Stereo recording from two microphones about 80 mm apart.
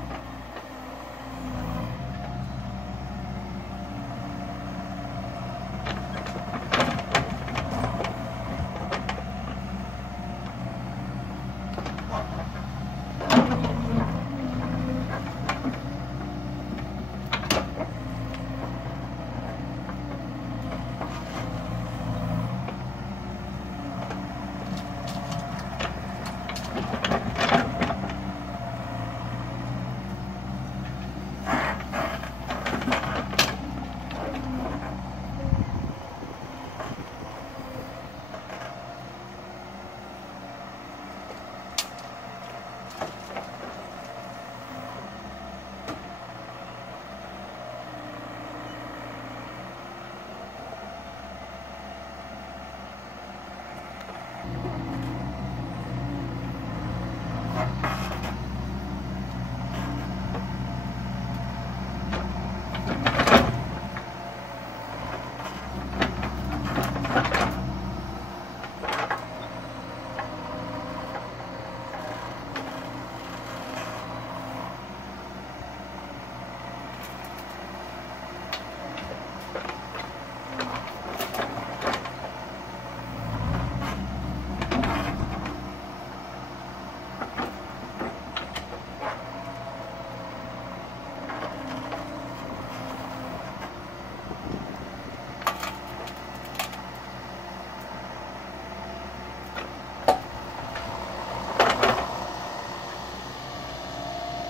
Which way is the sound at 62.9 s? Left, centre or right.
Centre.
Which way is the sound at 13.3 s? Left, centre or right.
Centre.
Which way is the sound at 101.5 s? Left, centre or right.
Centre.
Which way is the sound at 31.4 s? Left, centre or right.
Centre.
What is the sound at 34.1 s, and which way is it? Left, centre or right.
Printer, centre.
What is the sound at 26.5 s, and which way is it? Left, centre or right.
Printer, centre.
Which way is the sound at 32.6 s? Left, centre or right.
Centre.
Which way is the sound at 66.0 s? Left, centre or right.
Centre.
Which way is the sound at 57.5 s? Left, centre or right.
Right.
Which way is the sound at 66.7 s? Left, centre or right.
Centre.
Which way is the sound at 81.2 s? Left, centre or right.
Centre.